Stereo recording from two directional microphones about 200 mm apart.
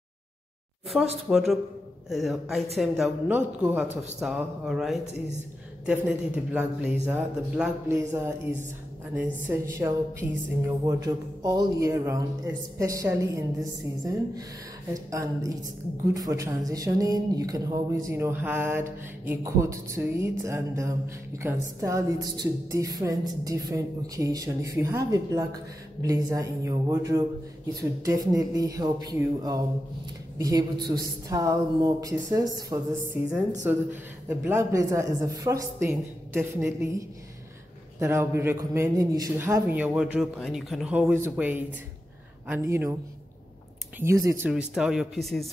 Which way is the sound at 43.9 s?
15° right (ahead or behind).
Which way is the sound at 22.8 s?
20° right (ahead or behind).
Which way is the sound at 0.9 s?
Centre (ahead or behind).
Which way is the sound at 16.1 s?
15° right (ahead or behind).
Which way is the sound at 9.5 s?
10° right (ahead or behind).